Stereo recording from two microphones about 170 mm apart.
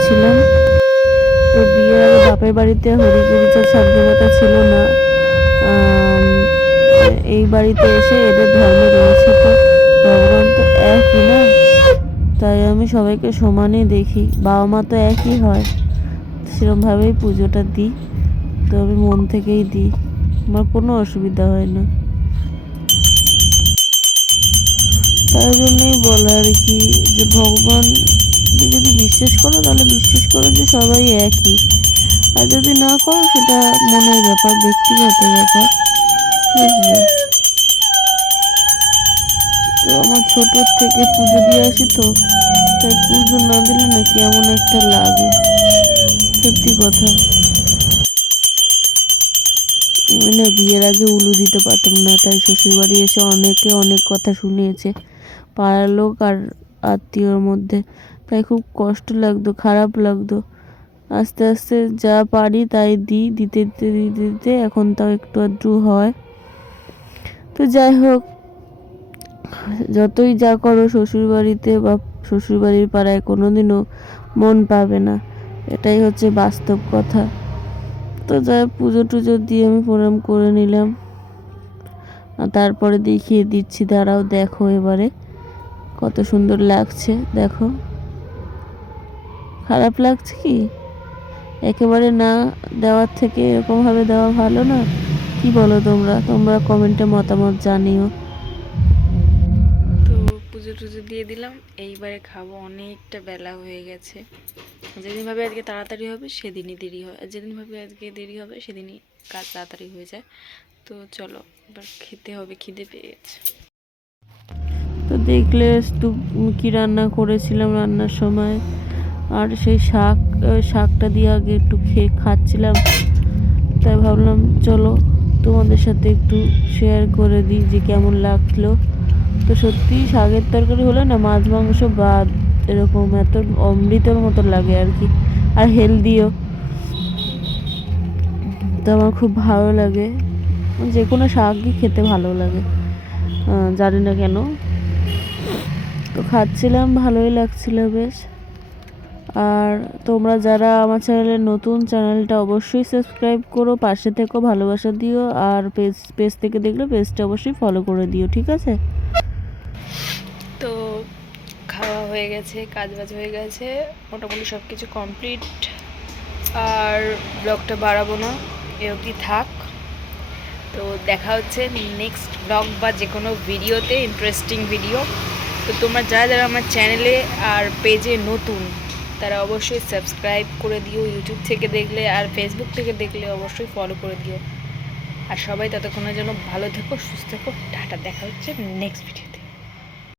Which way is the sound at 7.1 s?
15° left (ahead or behind).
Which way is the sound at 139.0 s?
15° left (ahead or behind).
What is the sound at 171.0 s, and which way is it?
Speech, centre (ahead or behind).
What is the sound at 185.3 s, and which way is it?
Speech, 5° right (ahead or behind).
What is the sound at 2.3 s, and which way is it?
A woman's voice, 15° left (ahead or behind).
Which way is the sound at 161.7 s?
Centre (ahead or behind).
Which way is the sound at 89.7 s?
20° left (ahead or behind).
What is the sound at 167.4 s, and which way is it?
Speech, centre (ahead or behind).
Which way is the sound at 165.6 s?
5° right (ahead or behind).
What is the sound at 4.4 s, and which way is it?
Shofar, 5° left (ahead or behind).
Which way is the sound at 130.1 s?
15° left (ahead or behind).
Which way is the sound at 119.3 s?
10° left (ahead or behind).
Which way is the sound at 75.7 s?
20° left (ahead or behind).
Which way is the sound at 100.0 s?
5° right (ahead or behind).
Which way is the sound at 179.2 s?
Centre (ahead or behind).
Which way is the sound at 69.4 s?
20° left (ahead or behind).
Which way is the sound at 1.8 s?
5° left (ahead or behind).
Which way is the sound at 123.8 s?
15° left (ahead or behind).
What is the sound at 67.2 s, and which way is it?
Speech, 20° left (ahead or behind).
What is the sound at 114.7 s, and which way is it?
Speech, 10° left (ahead or behind).